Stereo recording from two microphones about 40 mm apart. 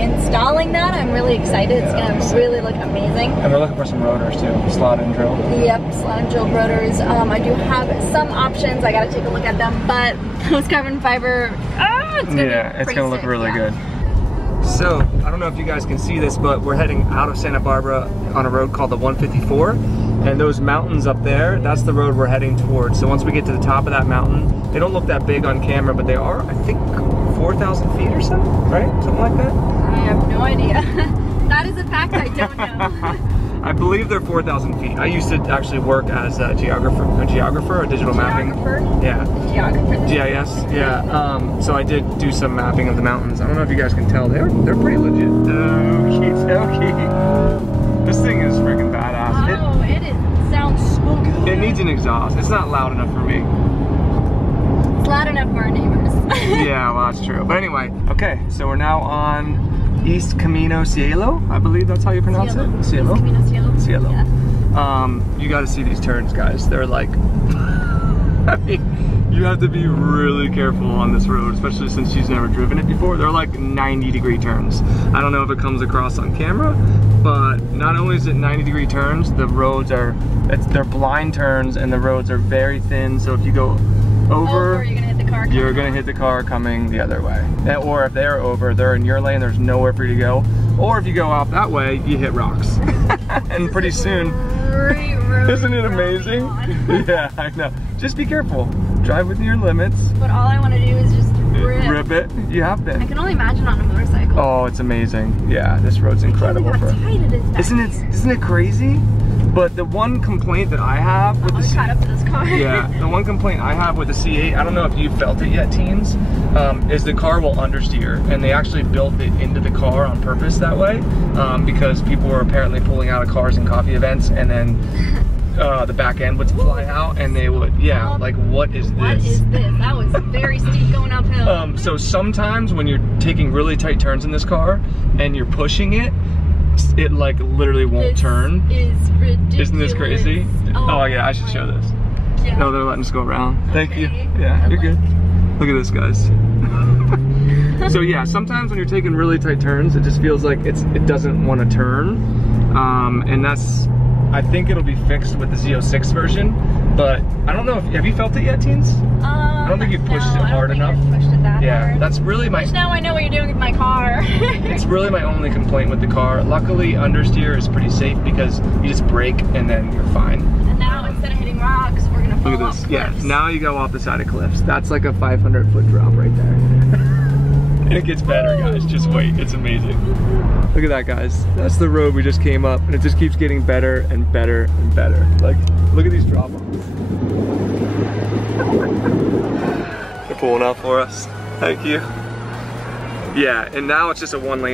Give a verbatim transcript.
Installing that, I'm really excited. It's yeah, gonna really look amazing. And we're looking for some rotors too, slot and drill. Yep, slot and drill rotors. Um, I do have some options. I gotta take a look at them, but those carbon fiber, ah, it's gonna yeah, be it's gonna look sick. really yeah. good. So, I don't know if you guys can see this, but we're heading out of Santa Barbara on a road called the one fifty-four. And those mountains up there, that's the road we're heading towards. So once we get to the top of that mountain, they don't look that big on camera, but they are, I think, four thousand feet or so, right? Something like that? I have no idea. That is a fact I don't know. I believe they're four thousand feet. I used to actually work as a geographer, a geographer, a digital geographer? mapping. Yeah. The geographer. G I S, yeah. Um, so I did do some mapping of the mountains. I don't know if you guys can tell. They're, they're pretty legit. Okie dokie. This thing is freaking badass. Oh, it, it is. Sounds so good. It needs an exhaust. It's not loud enough for me. It's loud enough for our neighbors. Yeah, well, that's true. But anyway, okay, so we're now on East Camino Cielo. I believe that's how you pronounce Cielo. it. Cielo. East Camino Cielo. Cielo. Yeah. Um, you got to see these turns, guys. They're like, I mean, you have to be really careful on this road, especially since she's never driven it before. They're like ninety degree turns. I don't know if it comes across on camera, but not only is it ninety degree turns, the roads are, it's, they're blind turns and the roads are very thin. So if you go over, over you're gonna hit the car you're gonna hit the car coming the other way. Or if they're over, they're in your lane, there's nowhere for you to go. Or if you go out that way, you hit rocks. And pretty soon, great road. Isn't it amazing? Yeah, I know. Just be careful. Drive within your limits. But all I want to do is just rip. Rip it. You have been. I can only imagine on a motorcycle. Oh, it's amazing. Yeah, this road's incredible. For tight it is back isn't it? Isn't it crazy? But the one complaint that I have with oh, the C eight, up to this car. Yeah, the one complaint I have with the C eight, I don't know if you've felt it yet, teens, um, is the car will understeer, and they actually built it into the car on purpose that way, um, because people were apparently pulling out of cars in coffee events, and then uh, the back end would fly out, and they would, yeah, um, like what is this? What is this? That was very steep going uphill. Um, so sometimes when you're taking really tight turns in this car and you're pushing it, it like literally won't this turn. Is ridiculous. Isn't this crazy? Oh, oh yeah, I should show this. Yeah. No, they're letting us go around. Thank okay. you. Yeah, you're good. Look at this, guys. So yeah, sometimes when you're taking really tight turns, it just feels like it's it doesn't want to turn, um, and that's I think it'll be fixed with the Z oh six version. But I don't know if have you felt it yet, teens? Um, I don't think you've pushed no, it hard I don't think enough. I've pushed it that yeah, hard. That's really my. Which now I know what you're doing with my car. It's really my only complaint with the car. Luckily, understeer is pretty safe because you just brake and then you're fine. And now um, instead of hitting rocks, we're gonna fall look at this. Off cliffs. Yeah, now you go off the side of cliffs. That's like a five hundred foot drop right there. And it gets better, guys. Just wait. It's amazing. Look at that, guys. That's the road we just came up, and it just keeps getting better and better and better. Like, look at these drop offs. They're pulling out for us. Thank you. Yeah, and now it's just a one lane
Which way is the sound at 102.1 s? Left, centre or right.
Left.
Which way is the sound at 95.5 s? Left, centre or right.
Left.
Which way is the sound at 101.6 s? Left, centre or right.
Centre.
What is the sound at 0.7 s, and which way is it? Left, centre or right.
Speech, centre.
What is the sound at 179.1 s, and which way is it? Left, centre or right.
Speech, centre.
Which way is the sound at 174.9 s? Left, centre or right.
Centre.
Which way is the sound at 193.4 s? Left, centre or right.
Centre.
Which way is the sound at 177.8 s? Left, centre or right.
Centre.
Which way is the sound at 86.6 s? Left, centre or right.
Left.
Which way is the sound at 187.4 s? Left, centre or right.
Right.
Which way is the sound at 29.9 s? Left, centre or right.
Centre.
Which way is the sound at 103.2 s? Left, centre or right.
Centre.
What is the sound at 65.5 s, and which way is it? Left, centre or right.
Speech, centre.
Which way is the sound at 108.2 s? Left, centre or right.
Centre.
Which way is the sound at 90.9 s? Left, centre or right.
Centre.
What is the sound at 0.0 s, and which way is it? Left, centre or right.
Vehicle, centre.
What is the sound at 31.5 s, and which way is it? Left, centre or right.
Vehicle, centre.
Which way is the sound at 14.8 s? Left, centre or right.
Centre.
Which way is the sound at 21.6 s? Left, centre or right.
Centre.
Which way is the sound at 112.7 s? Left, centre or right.
Centre.